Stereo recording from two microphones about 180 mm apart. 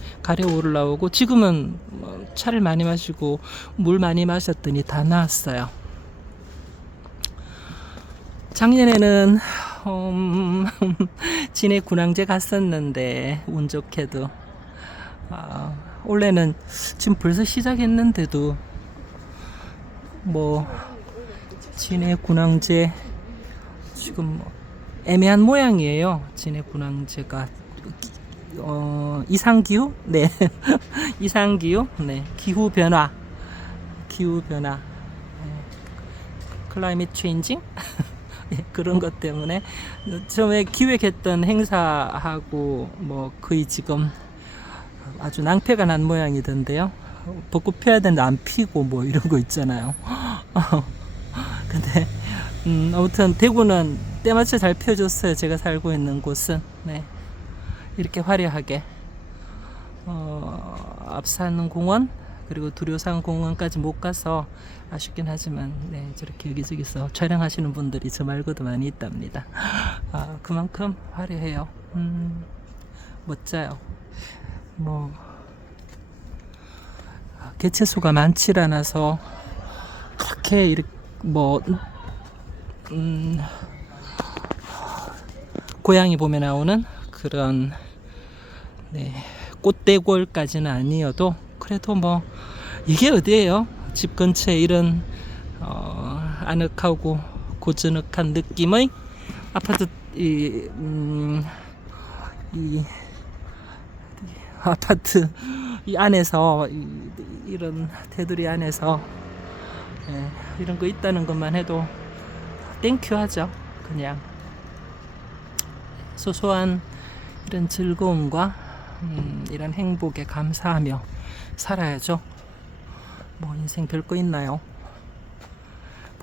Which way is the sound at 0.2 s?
5° left (ahead or behind).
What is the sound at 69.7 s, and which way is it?
Speech, 35° right (ahead or behind).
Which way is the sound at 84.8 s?
15° right (ahead or behind).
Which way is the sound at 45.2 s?
15° right (ahead or behind).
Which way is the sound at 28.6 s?
20° right (ahead or behind).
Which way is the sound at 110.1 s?
10° right (ahead or behind).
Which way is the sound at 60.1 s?
15° right (ahead or behind).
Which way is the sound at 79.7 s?
20° right (ahead or behind).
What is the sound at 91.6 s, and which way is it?
Speech, 5° left (ahead or behind).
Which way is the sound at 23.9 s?
10° right (ahead or behind).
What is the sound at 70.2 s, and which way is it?
Speech, 15° right (ahead or behind).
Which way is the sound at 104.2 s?
15° right (ahead or behind).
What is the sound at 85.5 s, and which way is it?
Speech, 15° right (ahead or behind).